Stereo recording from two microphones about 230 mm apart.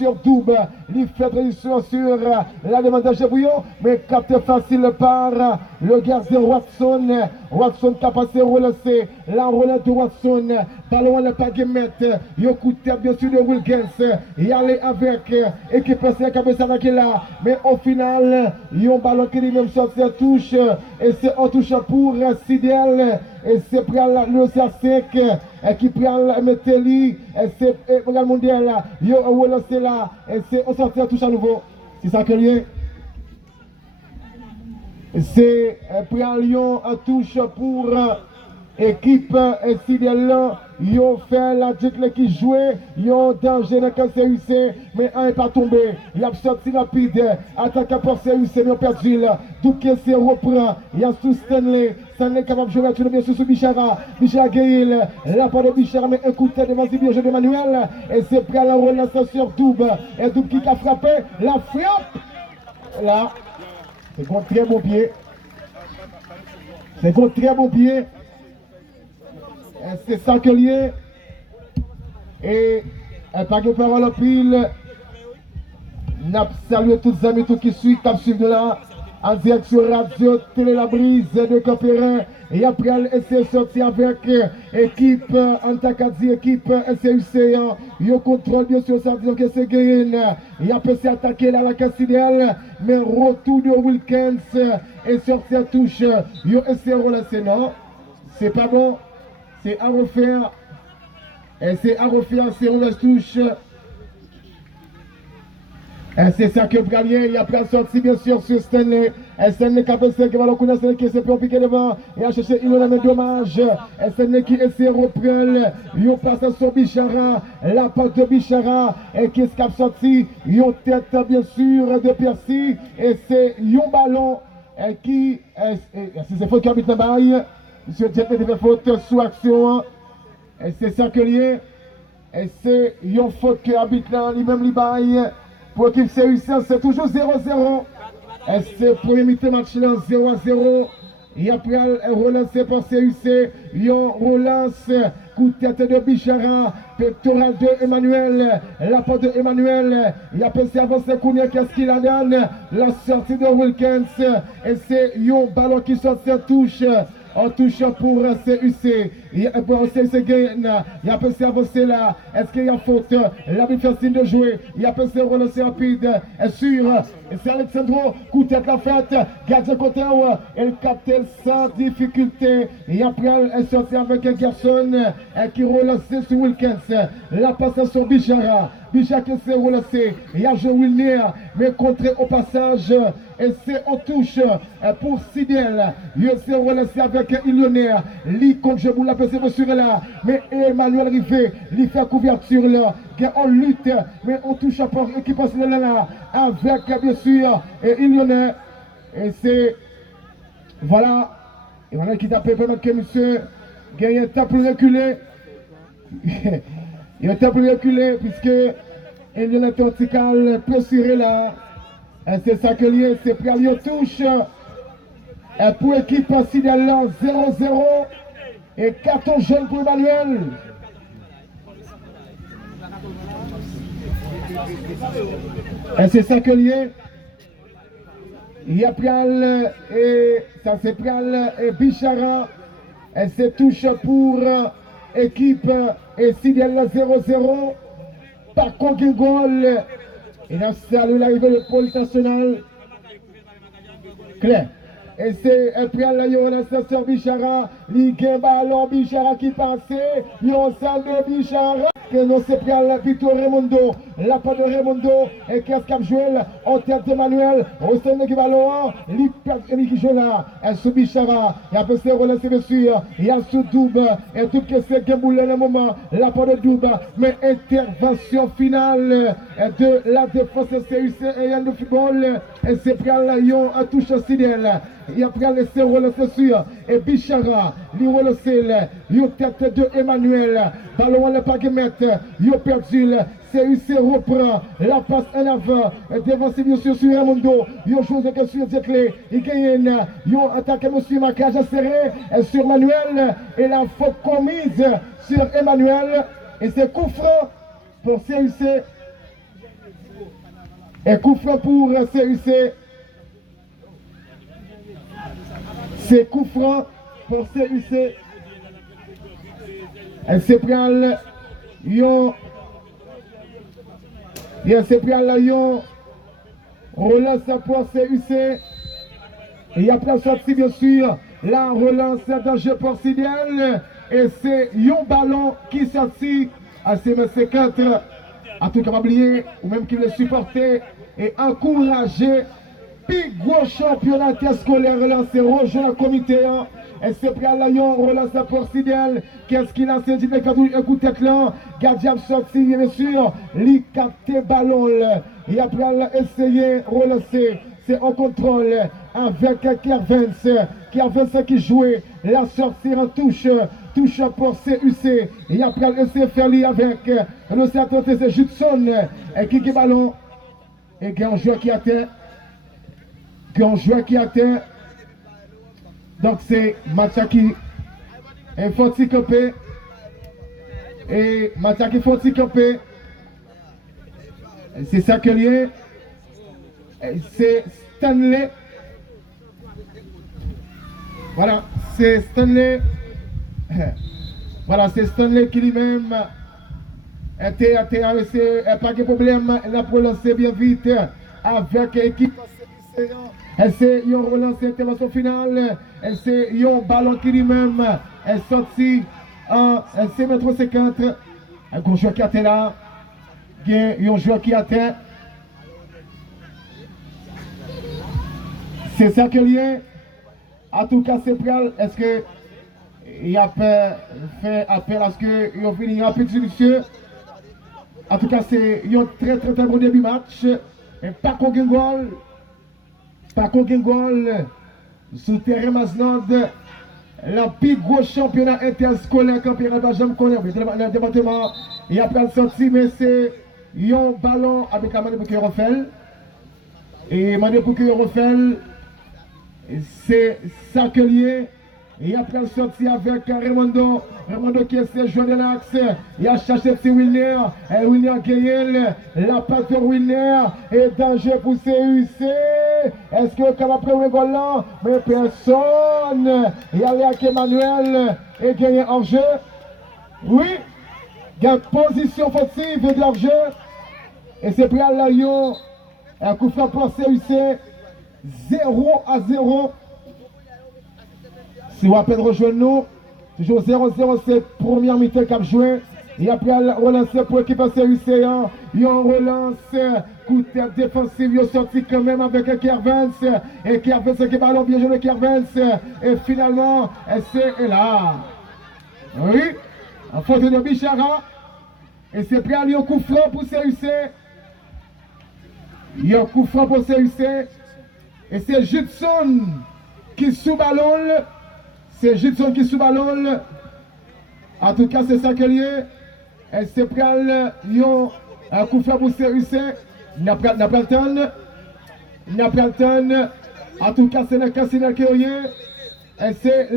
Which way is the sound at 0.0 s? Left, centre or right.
Right.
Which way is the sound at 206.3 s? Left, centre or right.
Right.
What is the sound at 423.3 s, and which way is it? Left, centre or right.
Speech, right.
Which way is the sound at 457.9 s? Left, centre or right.
Right.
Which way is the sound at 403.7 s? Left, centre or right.
Right.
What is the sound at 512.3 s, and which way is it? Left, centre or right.
A man's voice, right.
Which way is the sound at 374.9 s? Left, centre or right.
Right.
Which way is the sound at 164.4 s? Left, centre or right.
Right.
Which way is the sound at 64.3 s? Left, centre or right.
Right.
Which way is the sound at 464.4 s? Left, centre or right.
Right.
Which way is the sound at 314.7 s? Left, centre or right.
Right.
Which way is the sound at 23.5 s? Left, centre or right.
Right.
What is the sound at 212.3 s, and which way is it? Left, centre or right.
A man's voice, right.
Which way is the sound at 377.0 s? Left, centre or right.
Right.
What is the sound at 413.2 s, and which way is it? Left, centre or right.
A man's voice, right.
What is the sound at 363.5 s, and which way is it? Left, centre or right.
A man's voice, right.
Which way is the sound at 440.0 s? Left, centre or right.
Right.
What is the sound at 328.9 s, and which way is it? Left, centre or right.
A man's voice, right.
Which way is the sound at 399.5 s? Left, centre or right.
Right.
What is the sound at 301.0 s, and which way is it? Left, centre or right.
Speech, right.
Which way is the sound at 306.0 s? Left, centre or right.
Right.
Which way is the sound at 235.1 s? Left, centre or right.
Right.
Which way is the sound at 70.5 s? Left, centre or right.
Right.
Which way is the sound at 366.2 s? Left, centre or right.
Right.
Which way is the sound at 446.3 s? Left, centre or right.
Right.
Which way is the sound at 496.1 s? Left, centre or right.
Right.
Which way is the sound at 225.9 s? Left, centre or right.
Right.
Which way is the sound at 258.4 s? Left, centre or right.
Right.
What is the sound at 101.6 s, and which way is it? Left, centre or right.
Speech, right.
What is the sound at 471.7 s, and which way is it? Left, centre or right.
Speech, right.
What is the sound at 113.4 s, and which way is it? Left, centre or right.
Speech, right.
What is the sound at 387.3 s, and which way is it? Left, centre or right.
Speech, right.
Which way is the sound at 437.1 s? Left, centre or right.
Right.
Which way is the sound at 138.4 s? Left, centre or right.
Right.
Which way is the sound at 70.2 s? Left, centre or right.
Right.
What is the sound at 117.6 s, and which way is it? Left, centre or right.
A man's voice, right.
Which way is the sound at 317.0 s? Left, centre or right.
Right.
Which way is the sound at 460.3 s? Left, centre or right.
Right.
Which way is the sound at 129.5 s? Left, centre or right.
Centre.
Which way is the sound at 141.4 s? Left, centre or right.
Right.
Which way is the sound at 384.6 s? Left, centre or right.
Right.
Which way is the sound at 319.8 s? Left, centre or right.
Right.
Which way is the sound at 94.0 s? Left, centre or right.
Right.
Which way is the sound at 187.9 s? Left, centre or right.
Right.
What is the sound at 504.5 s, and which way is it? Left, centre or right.
A man's voice, right.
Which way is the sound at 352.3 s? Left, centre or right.
Right.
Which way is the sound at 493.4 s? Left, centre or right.
Right.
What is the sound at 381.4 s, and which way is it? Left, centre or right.
Speech, right.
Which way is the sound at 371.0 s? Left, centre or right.
Right.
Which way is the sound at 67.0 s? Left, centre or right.
Right.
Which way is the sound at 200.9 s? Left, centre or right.
Right.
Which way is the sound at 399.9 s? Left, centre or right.
Right.